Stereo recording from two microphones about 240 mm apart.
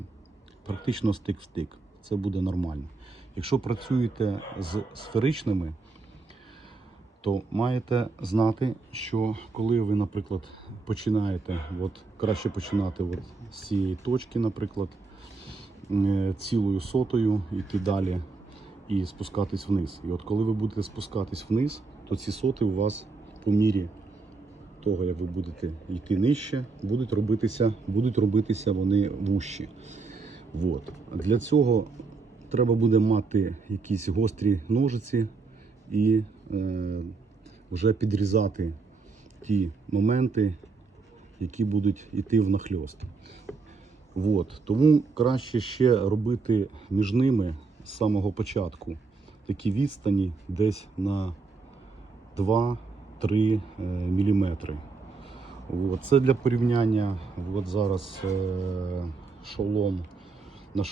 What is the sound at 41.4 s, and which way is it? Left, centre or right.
Speech, right.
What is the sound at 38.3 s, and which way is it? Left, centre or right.
Speech, right.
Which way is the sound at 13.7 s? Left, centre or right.
Right.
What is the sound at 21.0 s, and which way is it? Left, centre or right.
Speech, right.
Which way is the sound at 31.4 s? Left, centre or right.
Right.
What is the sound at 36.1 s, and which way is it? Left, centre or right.
Speech, right.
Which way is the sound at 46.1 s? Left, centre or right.
Right.